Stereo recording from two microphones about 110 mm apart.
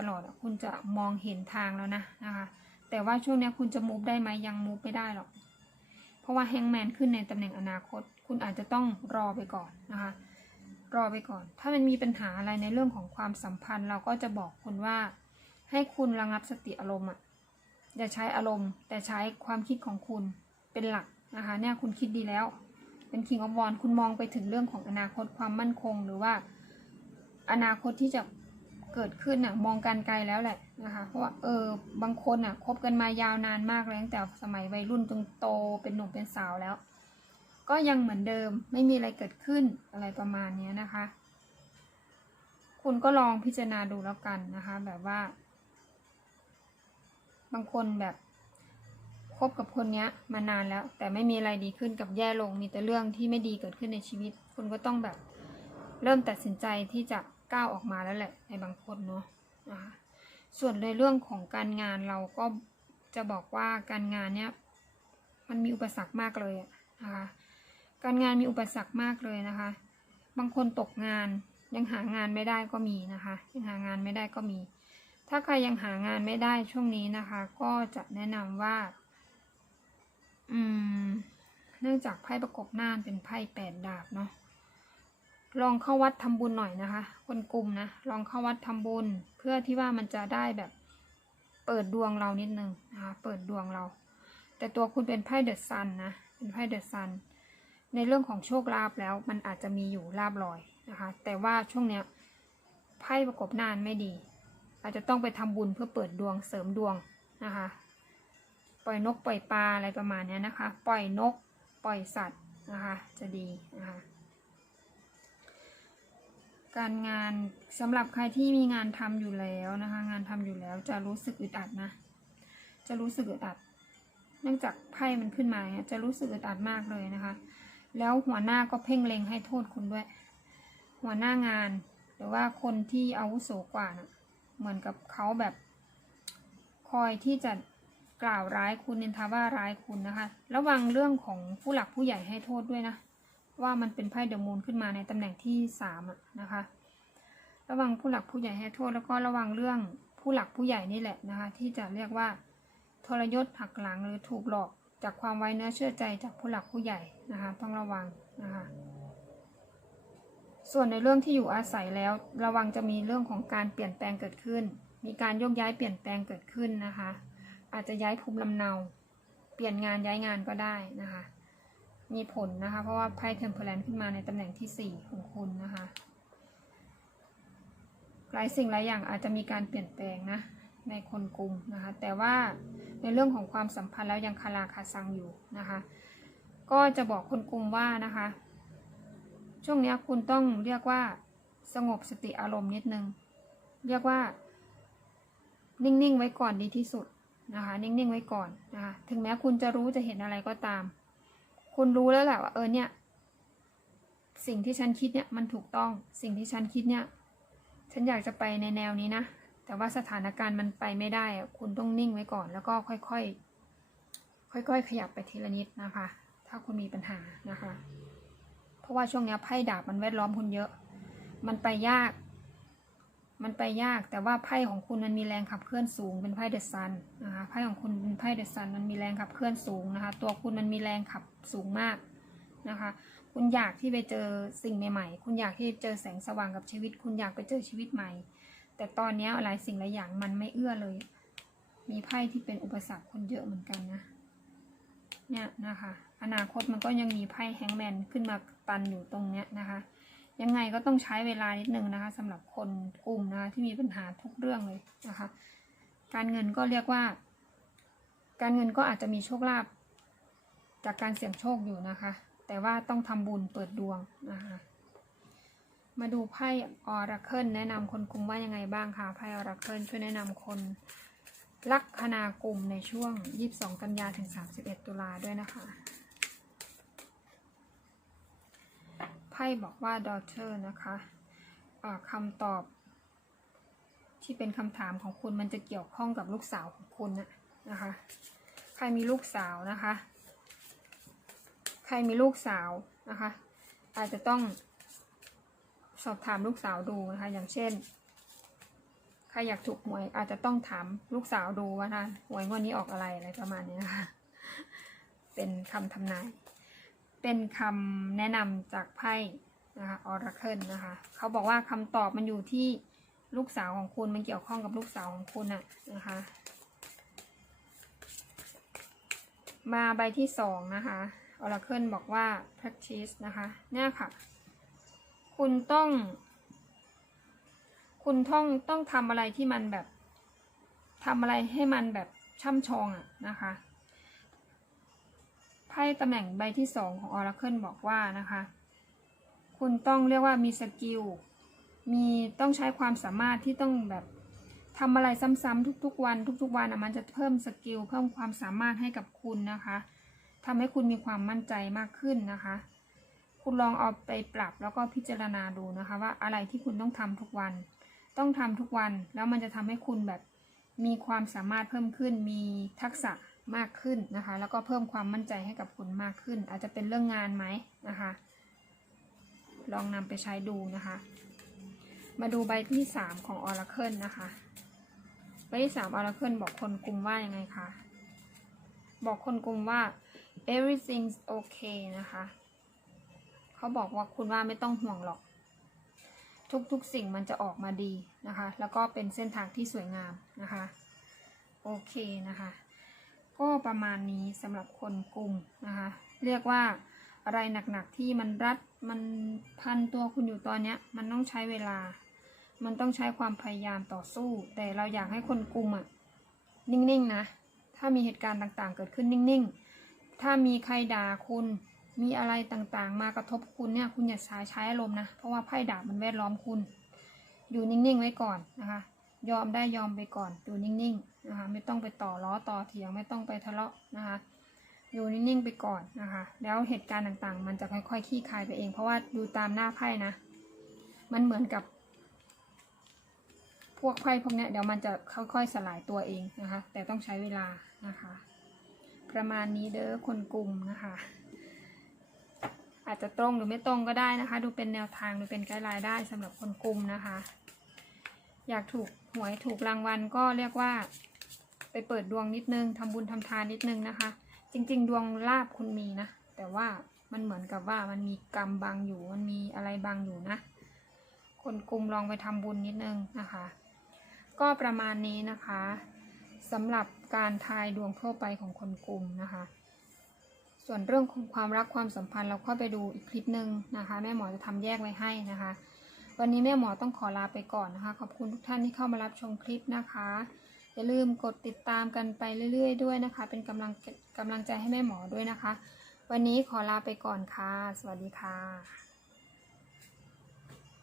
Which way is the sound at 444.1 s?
15° right (ahead or behind).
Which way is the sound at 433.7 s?
30° right (ahead or behind).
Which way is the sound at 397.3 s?
20° right (ahead or behind).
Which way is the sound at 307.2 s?
15° right (ahead or behind).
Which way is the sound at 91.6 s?
15° right (ahead or behind).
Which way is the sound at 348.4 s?
5° right (ahead or behind).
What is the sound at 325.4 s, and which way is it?
A woman's voice, 15° right (ahead or behind).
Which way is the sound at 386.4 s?
25° right (ahead or behind).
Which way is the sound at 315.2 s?
25° right (ahead or behind).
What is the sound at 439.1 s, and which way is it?
Speech, 30° right (ahead or behind).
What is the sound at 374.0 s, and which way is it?
Speech, 20° right (ahead or behind).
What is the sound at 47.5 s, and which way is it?
A woman's voice, 25° right (ahead or behind).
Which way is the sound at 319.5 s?
15° right (ahead or behind).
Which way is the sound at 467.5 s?
35° right (ahead or behind).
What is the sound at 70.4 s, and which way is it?
A woman's voice, 15° right (ahead or behind).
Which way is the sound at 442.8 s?
15° right (ahead or behind).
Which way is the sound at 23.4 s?
20° right (ahead or behind).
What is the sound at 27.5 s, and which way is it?
Speech, 30° right (ahead or behind).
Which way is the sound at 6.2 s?
15° right (ahead or behind).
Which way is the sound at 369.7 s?
10° right (ahead or behind).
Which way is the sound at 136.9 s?
25° right (ahead or behind).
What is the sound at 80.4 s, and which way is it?
A woman's voice, 10° right (ahead or behind).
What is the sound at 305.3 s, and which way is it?
Speech, 20° right (ahead or behind).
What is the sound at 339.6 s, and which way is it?
A woman's voice, 20° right (ahead or behind).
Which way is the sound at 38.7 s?
30° right (ahead or behind).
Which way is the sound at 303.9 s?
25° right (ahead or behind).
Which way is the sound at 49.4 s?
25° right (ahead or behind).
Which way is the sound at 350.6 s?
20° right (ahead or behind).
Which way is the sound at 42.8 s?
20° right (ahead or behind).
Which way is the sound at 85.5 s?
10° right (ahead or behind).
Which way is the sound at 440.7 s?
5° right (ahead or behind).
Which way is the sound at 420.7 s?
30° right (ahead or behind).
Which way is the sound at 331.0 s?
10° right (ahead or behind).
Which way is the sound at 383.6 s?
15° right (ahead or behind).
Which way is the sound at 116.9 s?
20° right (ahead or behind).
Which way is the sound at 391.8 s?
25° right (ahead or behind).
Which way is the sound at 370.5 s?
25° right (ahead or behind).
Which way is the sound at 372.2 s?
15° right (ahead or behind).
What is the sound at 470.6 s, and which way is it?
A woman's voice, 35° right (ahead or behind).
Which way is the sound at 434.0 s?
30° right (ahead or behind).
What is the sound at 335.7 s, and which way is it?
A woman's voice, 20° right (ahead or behind).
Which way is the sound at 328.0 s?
20° right (ahead or behind).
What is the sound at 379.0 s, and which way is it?
A woman's voice, 10° right (ahead or behind).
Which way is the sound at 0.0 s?
20° right (ahead or behind).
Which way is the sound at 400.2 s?
20° right (ahead or behind).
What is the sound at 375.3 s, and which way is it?
A woman's voice, 20° right (ahead or behind).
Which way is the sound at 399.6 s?
45° right (ahead or behind).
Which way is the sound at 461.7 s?
10° right (ahead or behind).